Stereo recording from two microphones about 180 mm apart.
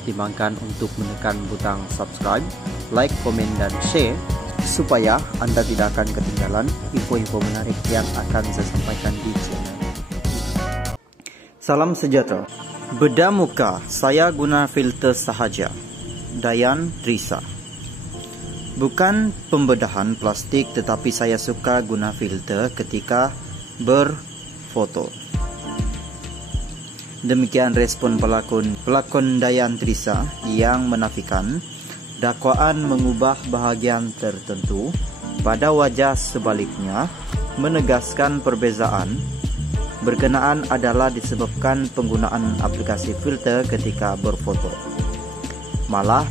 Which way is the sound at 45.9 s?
20° right (ahead or behind).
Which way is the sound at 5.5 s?
Centre (ahead or behind).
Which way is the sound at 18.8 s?
15° right (ahead or behind).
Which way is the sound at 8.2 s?
20° right (ahead or behind).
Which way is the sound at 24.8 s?
30° right (ahead or behind).